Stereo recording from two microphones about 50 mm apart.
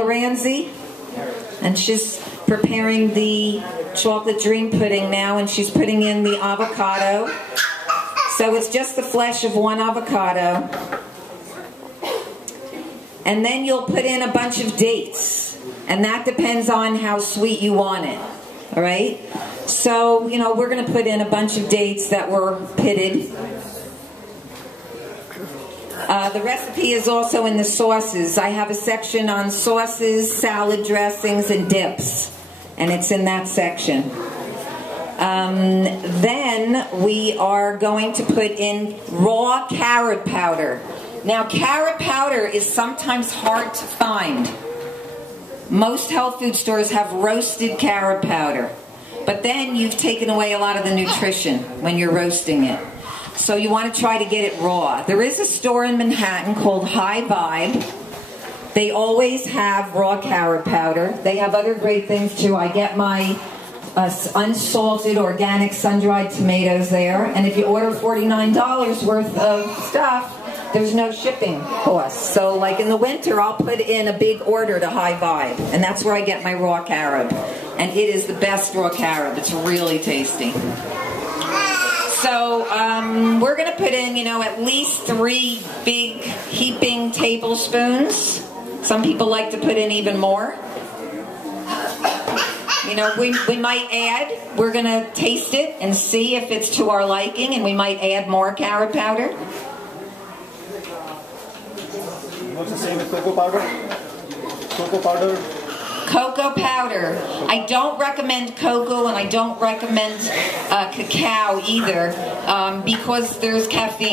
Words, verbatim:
Ramsey, and she's preparing the chocolate dream pudding now, and she's putting in the avocado. So it's just the flesh of one avocado. And then you'll put in a bunch of dates, and that depends on how sweet you want it. All right? So, you know, we're going to put in a bunch of dates that were pitted. Uh, the recipe is also in the sauces. I have a section on sauces, salad dressings, and dips. And it's in that section. Um, then we are going to put in raw carrot powder. Now, carrot powder is sometimes hard to find. Most health food stores have roasted carrot powder. But then you've taken away a lot of the nutrition when you're roasting it. So you want to try to get it raw. There is a store in Manhattan called High Vibe. They always have raw carrot powder. They have other great things too. I get my uh, unsalted organic sun-dried tomatoes there. And if you order forty-nine dollars worth of stuff, there's no shipping costs. So like in the winter, I'll put in a big order to High Vibe. And that's where I get my raw carob. And it is the best raw carob. It's really tasty. So um, we're going to put in, you know, at least three big heaping tablespoons. Some people like to put in even more. You know, we, we might add, we're going to taste it and see if it's to our liking, and we might add more carrot powder. What's the same with cocoa powder? Cocoa powder? Cocoa powder. I don't recommend cocoa, and I don't recommend uh, cacao either, um, because there's caffeine.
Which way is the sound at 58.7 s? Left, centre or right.
Right.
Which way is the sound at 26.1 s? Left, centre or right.
Right.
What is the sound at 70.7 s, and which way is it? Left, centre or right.
Speech, right.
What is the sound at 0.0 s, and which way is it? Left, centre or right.
A woman's voice, right.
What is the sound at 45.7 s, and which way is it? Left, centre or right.
A woman's voice, right.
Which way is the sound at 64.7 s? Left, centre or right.
Right.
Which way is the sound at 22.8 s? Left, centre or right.
Right.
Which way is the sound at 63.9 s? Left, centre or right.
Right.